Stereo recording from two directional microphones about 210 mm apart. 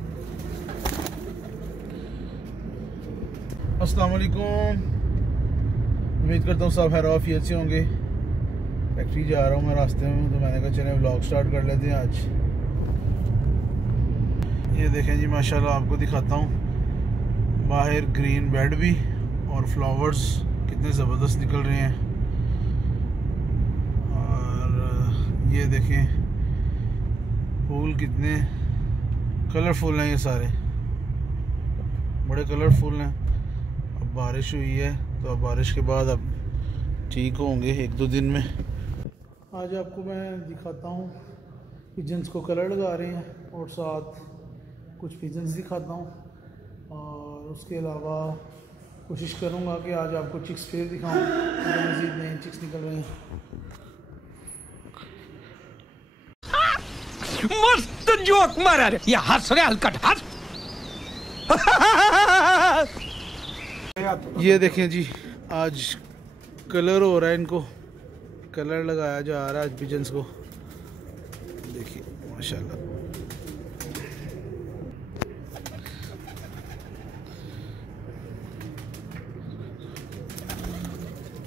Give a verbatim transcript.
अस्सलाम वालेकुम, उम्मीद करता हूँ सब खैर आफियत से होंगे। फैक्ट्री जा रहा हूँ मैं रास्ते में, तो मैंने कहा चलें व्लॉग स्टार्ट कर लेते हैं आज। ये देखें जी, माशाल्लाह आपको दिखाता हूँ बाहर ग्रीन बेड भी और फ्लावर्स कितने ज़बरदस्त निकल रहे हैं। और ये देखें फूल कितने कलरफुल हैं, ये सारे बड़े कलरफुल हैं। अब बारिश हुई है तो अब बारिश के बाद अब ठीक होंगे एक दो दिन में। आज आपको मैं दिखाता हूँ पिजन्स को कलर लगा रहे हैं और साथ कुछ पिजन्स दिखाता हूँ, और उसके अलावा कोशिश करूँगा कि आज आपको चिक्स फिर दिखाऊँ, मज़ीद नए चिक्स निकल रहे हैं। मस्त जोक मारा रे, ये हंस रहे हलकट हंस। ये देखें जी, आज कलर हो रहा है, इनको कलर लगाया जा रहा है आज पिजन्स को। देखिए माशाल्लाह,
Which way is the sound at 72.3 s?
Centre (ahead or behind).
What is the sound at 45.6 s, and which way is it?
A man's voice, 10° left (ahead or behind).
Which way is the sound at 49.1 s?
15° left (ahead or behind).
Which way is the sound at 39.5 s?
15° left (ahead or behind).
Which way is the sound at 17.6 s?
Centre (ahead or behind).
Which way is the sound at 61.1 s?
Centre (ahead or behind).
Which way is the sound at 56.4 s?
Centre (ahead or behind).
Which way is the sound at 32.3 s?
5° left (ahead or behind).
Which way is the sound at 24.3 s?
Centre (ahead or behind).